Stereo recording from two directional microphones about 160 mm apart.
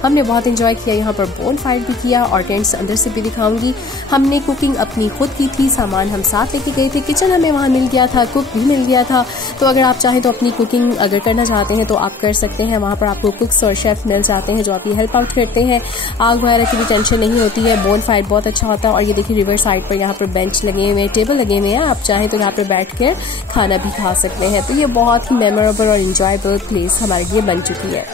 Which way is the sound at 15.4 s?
30° left (ahead or behind).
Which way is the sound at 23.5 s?
30° left (ahead or behind).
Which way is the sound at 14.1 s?
30° left (ahead or behind).